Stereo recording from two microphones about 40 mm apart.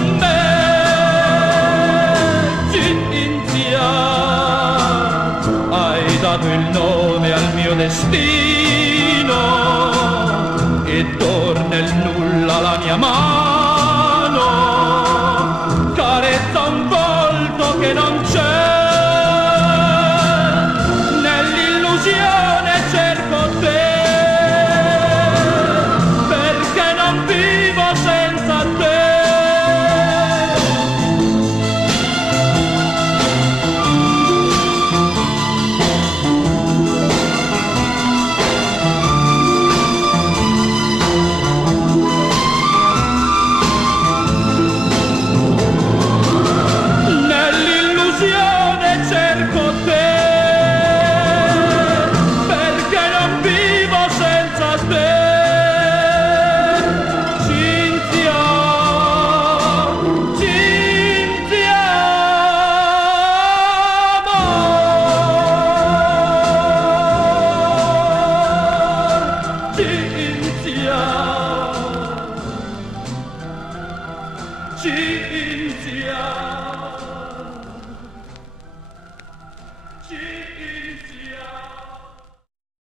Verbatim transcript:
Hai dato il nome al mio destino e torna il nulla la mia mano, carezza un volto che non c'è, nell'illusione cerco te, perché non vivo senza te. Cinzia, Cinzia.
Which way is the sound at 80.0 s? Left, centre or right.
Centre.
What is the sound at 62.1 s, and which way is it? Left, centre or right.
Music, centre.